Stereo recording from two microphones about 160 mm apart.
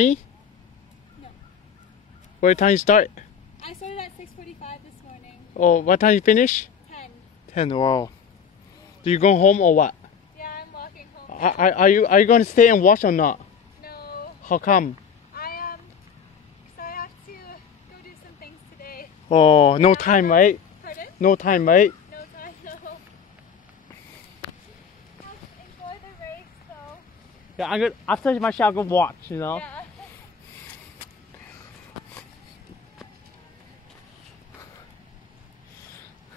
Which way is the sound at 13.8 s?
75° left (ahead or behind).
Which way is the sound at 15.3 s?
70° left (ahead or behind).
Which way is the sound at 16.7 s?
65° left (ahead or behind).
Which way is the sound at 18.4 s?
65° left (ahead or behind).